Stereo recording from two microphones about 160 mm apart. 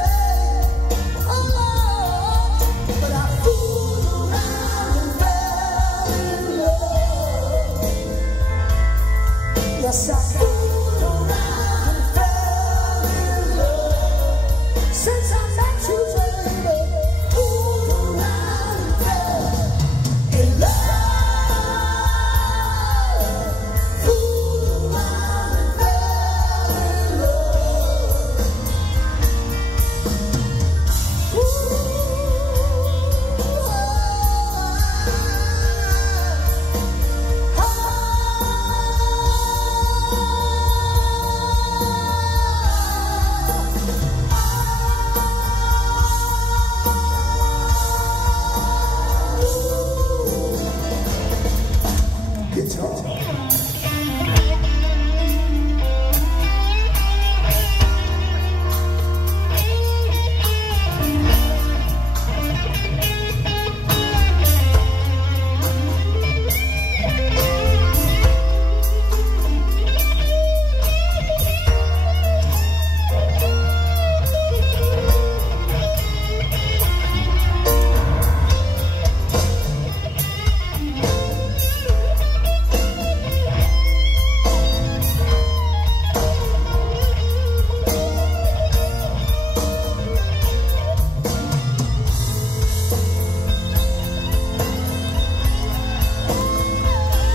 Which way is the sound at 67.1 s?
20° left (ahead or behind).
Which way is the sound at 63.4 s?
25° left (ahead or behind).